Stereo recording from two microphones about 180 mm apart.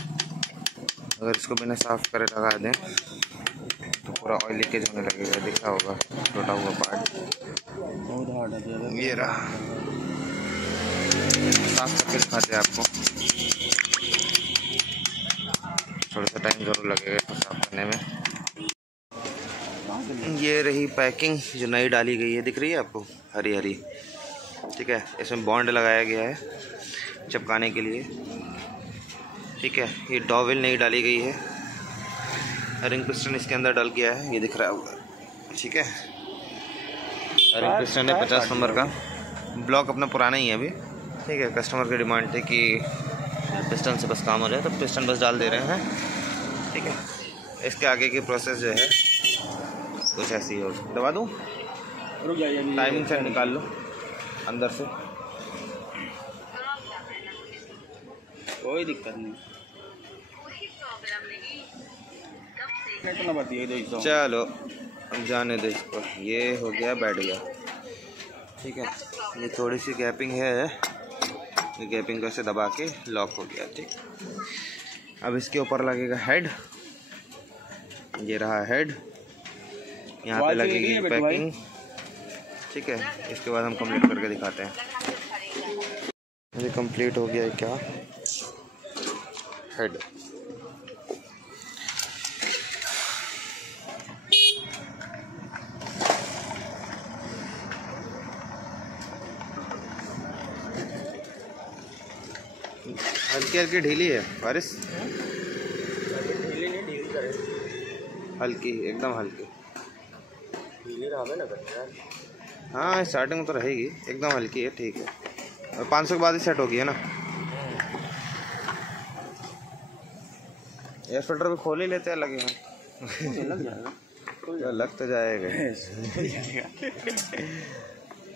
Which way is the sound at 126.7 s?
5° left (ahead or behind).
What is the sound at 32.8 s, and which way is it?
Speech, centre (ahead or behind).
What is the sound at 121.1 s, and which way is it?
Speech, 15° left (ahead or behind).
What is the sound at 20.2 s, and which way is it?
Speech, 5° left (ahead or behind).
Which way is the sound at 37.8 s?
25° left (ahead or behind).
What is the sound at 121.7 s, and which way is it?
Speech, centre (ahead or behind).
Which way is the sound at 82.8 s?
Centre (ahead or behind).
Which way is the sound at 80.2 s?
5° right (ahead or behind).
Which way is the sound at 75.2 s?
15° right (ahead or behind).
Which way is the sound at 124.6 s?
20° left (ahead or behind).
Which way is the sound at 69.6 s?
5° left (ahead or behind).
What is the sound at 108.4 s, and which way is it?
Speech, 10° left (ahead or behind).